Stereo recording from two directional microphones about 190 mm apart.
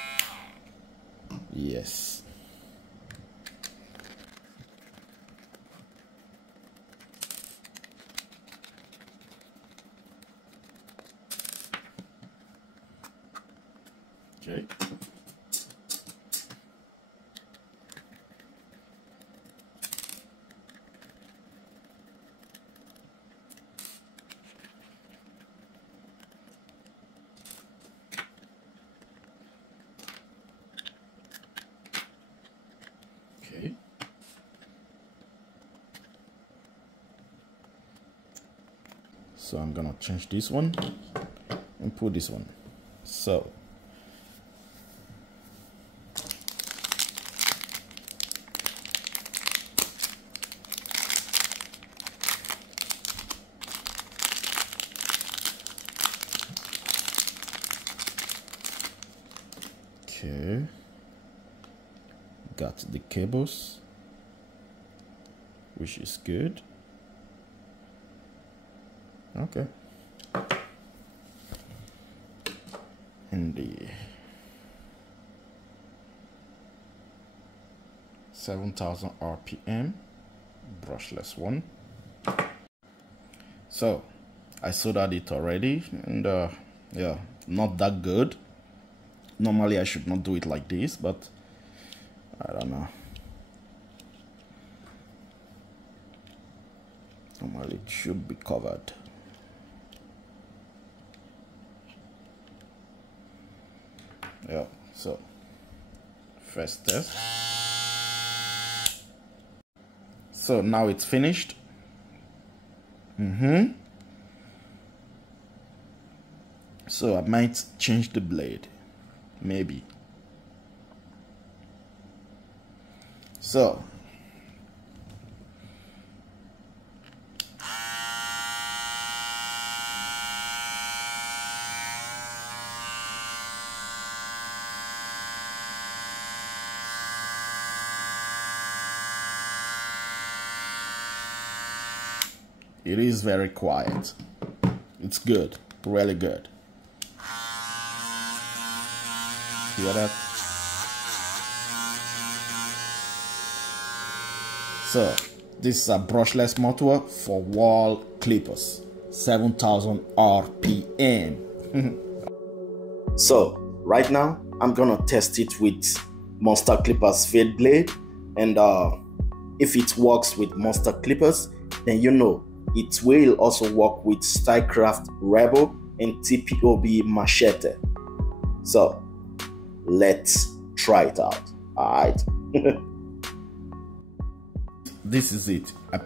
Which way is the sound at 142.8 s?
15° right (ahead or behind).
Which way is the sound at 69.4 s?
20° right (ahead or behind).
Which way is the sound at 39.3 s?
25° right (ahead or behind).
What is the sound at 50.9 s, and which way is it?
Crumpling, 10° right (ahead or behind).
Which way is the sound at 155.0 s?
15° right (ahead or behind).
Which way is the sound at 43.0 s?
35° right (ahead or behind).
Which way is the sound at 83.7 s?
5° right (ahead or behind).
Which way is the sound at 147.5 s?
25° right (ahead or behind).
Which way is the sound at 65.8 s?
40° right (ahead or behind).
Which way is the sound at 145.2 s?
30° right (ahead or behind).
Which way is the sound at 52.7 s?
15° right (ahead or behind).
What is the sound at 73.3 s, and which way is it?
Speech, 5° right (ahead or behind).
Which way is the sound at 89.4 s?
Centre (ahead or behind).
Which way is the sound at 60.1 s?
20° right (ahead or behind).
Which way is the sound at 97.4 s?
20° right (ahead or behind).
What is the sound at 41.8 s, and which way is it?
Speech, 25° right (ahead or behind).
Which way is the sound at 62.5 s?
30° right (ahead or behind).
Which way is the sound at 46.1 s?
15° left (ahead or behind).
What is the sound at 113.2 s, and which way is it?
Speech, 5° right (ahead or behind).